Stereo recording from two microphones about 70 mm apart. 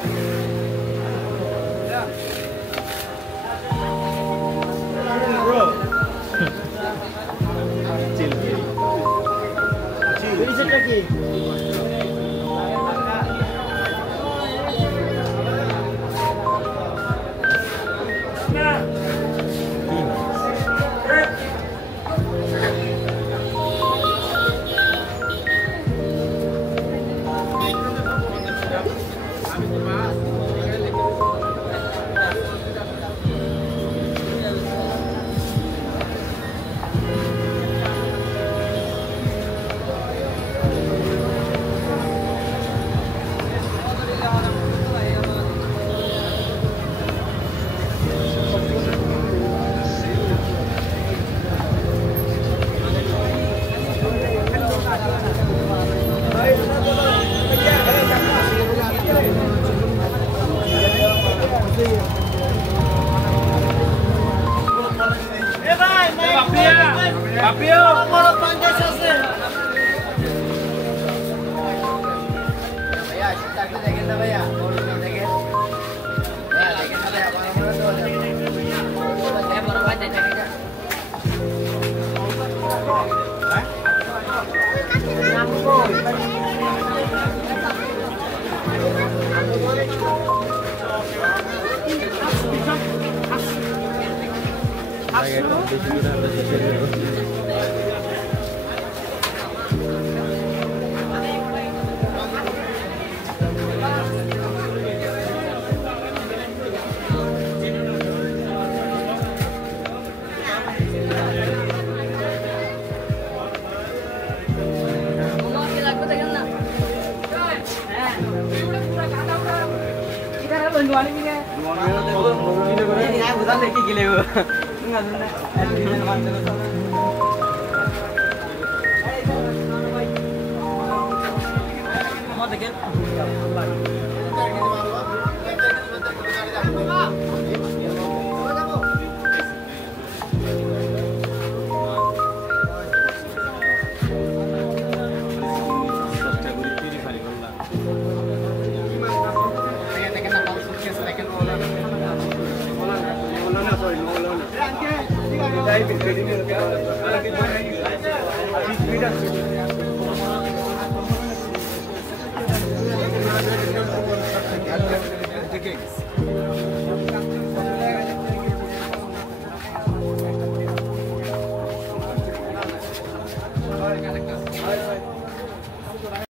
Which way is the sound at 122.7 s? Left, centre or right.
Centre.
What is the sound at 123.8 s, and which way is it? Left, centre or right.
Speech, centre.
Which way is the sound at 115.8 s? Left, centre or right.
Right.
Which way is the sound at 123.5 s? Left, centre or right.
Centre.